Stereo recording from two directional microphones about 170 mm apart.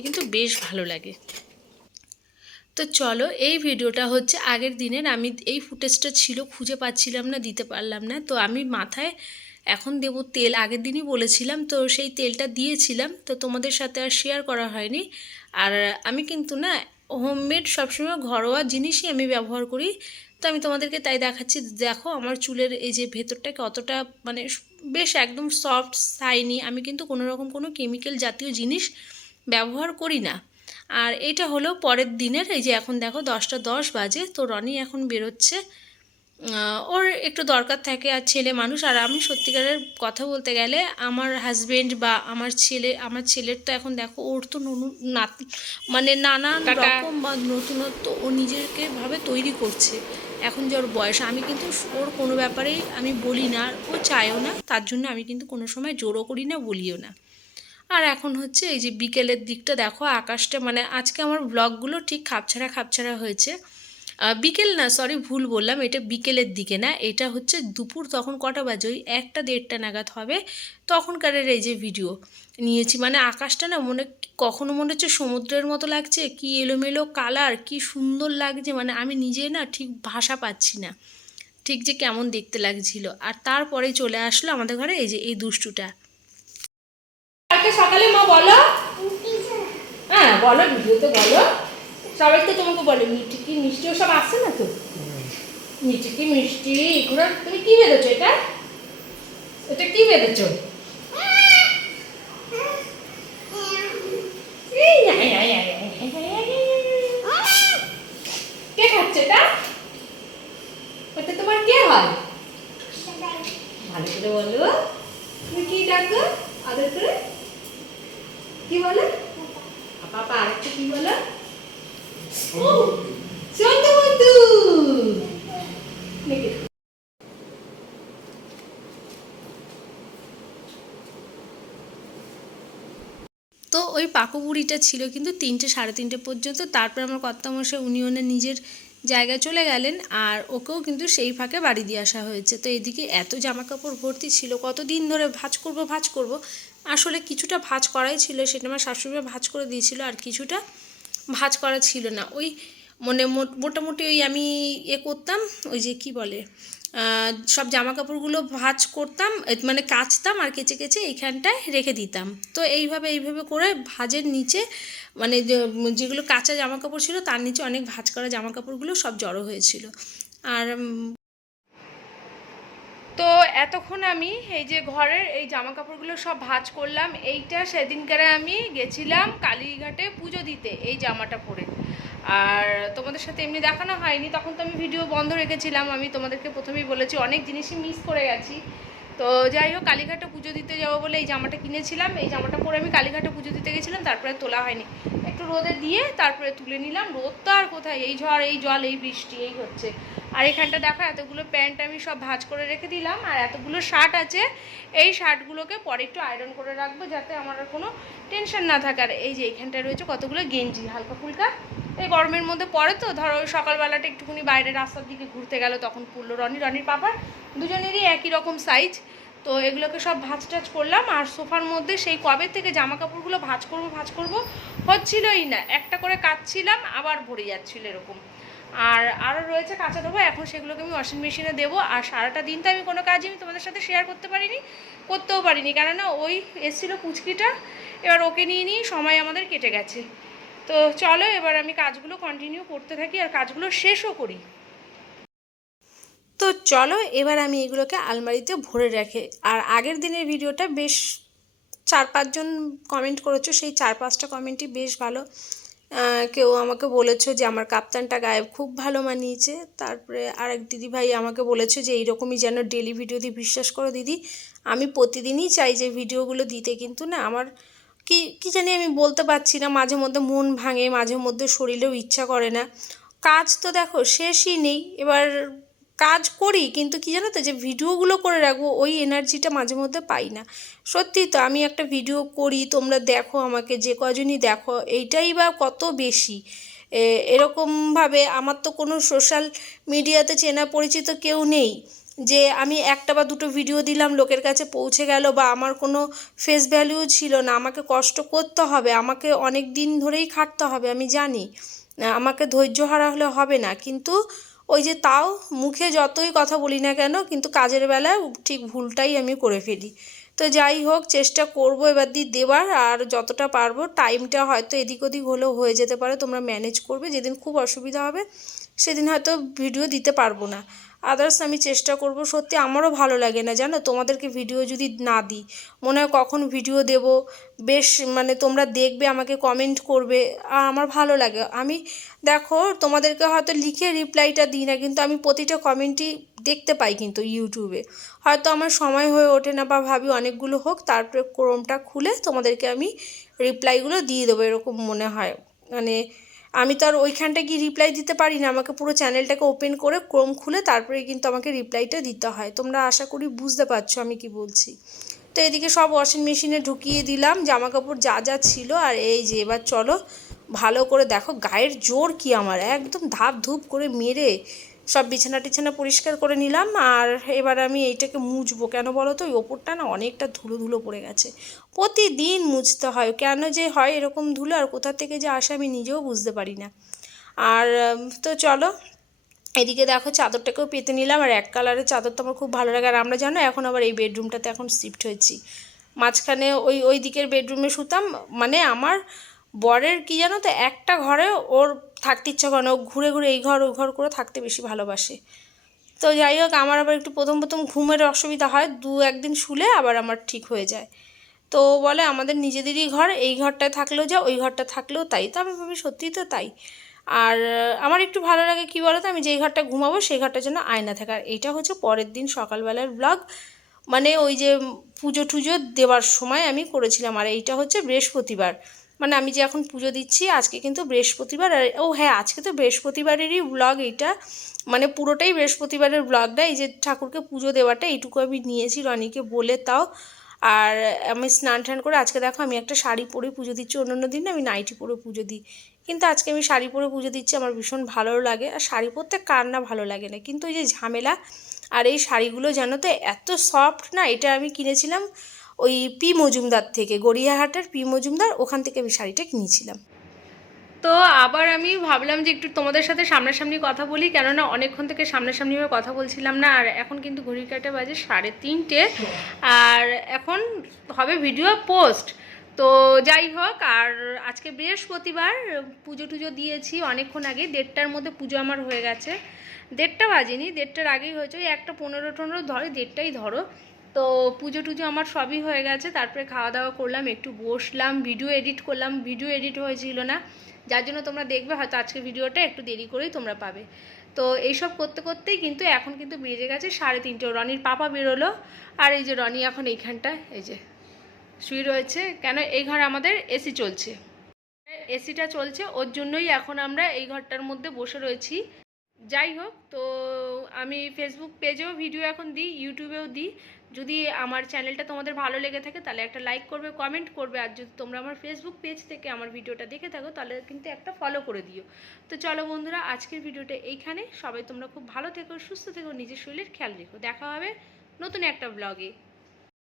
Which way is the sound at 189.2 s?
Centre (ahead or behind).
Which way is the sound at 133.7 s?
5° left (ahead or behind).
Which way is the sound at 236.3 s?
Centre (ahead or behind).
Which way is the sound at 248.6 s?
Centre (ahead or behind).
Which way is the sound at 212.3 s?
5° left (ahead or behind).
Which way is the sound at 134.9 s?
5° left (ahead or behind).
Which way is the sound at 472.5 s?
15° right (ahead or behind).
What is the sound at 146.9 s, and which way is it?
A woman's voice, 5° right (ahead or behind).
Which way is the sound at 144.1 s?
5° right (ahead or behind).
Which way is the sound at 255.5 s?
10° right (ahead or behind).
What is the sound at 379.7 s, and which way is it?
A woman's voice, centre (ahead or behind).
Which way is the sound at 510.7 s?
20° right (ahead or behind).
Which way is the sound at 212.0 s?
10° right (ahead or behind).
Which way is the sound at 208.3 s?
5° right (ahead or behind).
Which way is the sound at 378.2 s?
5° left (ahead or behind).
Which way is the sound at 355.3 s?
10° left (ahead or behind).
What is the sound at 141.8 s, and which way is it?
Speech, 10° left (ahead or behind).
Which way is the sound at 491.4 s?
10° right (ahead or behind).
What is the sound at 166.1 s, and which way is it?
A woman's voice, centre (ahead or behind).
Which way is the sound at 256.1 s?
10° left (ahead or behind).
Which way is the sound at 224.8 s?
10° left (ahead or behind).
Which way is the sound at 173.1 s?
Centre (ahead or behind).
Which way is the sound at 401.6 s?
Centre (ahead or behind).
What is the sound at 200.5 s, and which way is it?
A woman's voice, 10° left (ahead or behind).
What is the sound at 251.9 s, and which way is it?
A woman's voice, 5° left (ahead or behind).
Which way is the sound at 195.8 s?
Centre (ahead or behind).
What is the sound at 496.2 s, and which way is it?
A woman's voice, 5° right (ahead or behind).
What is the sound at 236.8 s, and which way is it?
A woman's voice, 10° right (ahead or behind).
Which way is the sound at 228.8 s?
10° left (ahead or behind).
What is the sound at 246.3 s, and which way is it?
A woman's voice, 5° left (ahead or behind).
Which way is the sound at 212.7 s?
Centre (ahead or behind).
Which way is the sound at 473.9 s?
30° right (ahead or behind).